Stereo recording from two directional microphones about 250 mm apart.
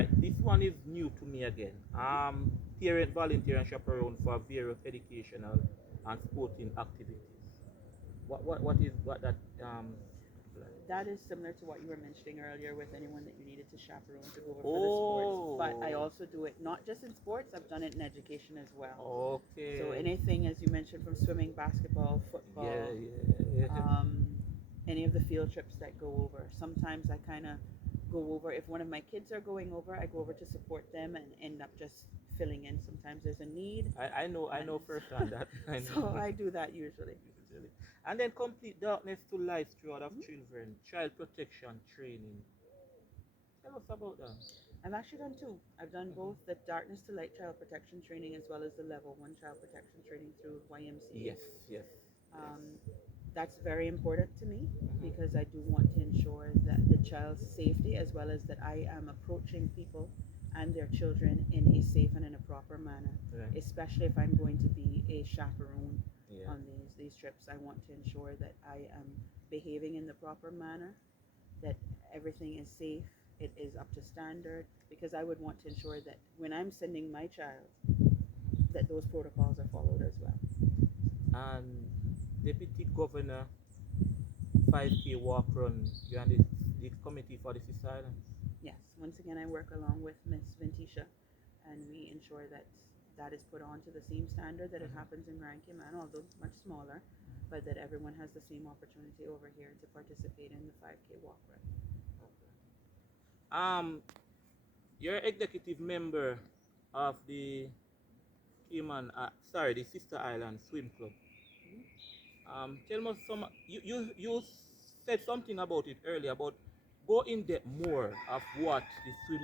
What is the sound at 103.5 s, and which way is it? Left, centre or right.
Speech, centre.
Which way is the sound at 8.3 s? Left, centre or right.
Centre.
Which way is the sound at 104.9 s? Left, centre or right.
Centre.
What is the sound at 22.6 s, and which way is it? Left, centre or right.
Speech, centre.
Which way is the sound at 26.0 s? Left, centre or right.
Centre.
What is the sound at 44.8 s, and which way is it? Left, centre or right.
Speech, centre.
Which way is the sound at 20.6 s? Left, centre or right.
Centre.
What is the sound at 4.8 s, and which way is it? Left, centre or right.
Speech, right.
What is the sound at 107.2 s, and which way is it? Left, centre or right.
Speech, left.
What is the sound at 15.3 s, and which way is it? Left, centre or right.
Speech, centre.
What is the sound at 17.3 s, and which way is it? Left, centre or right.
Speech, centre.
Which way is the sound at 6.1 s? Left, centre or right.
Centre.